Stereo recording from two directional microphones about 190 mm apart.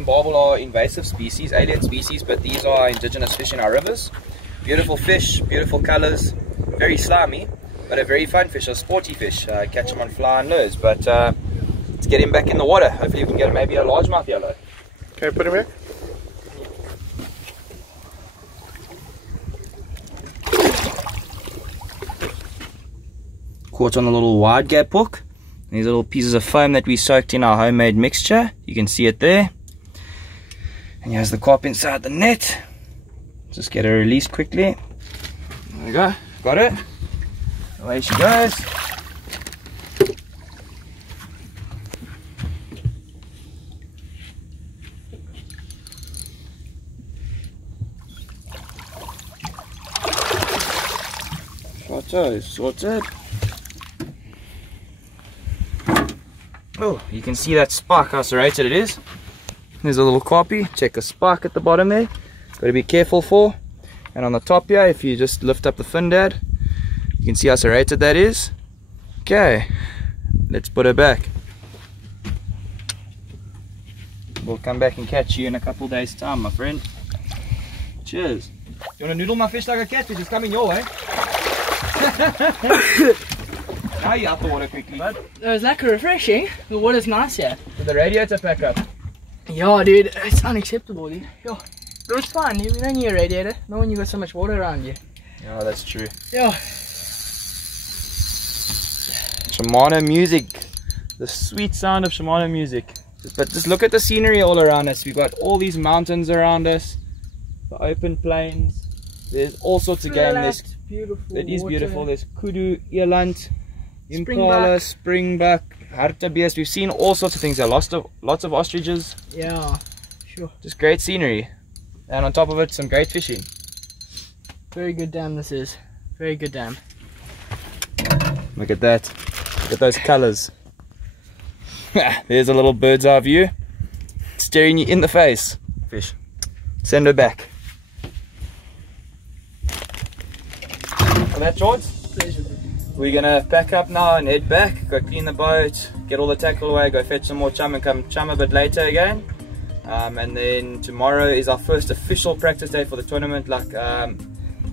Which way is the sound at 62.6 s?
5° right (ahead or behind).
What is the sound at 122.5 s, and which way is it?
Mechanisms, 55° right (ahead or behind).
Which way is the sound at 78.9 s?
50° right (ahead or behind).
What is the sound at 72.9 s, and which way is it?
Vehicle, centre (ahead or behind).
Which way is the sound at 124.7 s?
10° right (ahead or behind).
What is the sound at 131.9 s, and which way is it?
Speech, 35° left (ahead or behind).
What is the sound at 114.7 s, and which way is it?
Speech, 65° left (ahead or behind).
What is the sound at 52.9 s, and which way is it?
Boat, centre (ahead or behind).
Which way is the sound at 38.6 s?
10° right (ahead or behind).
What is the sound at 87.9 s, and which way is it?
Speech, 60° right (ahead or behind).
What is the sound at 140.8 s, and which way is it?
Door, 10° right (ahead or behind).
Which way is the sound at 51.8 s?
35° left (ahead or behind).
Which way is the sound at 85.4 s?
50° left (ahead or behind).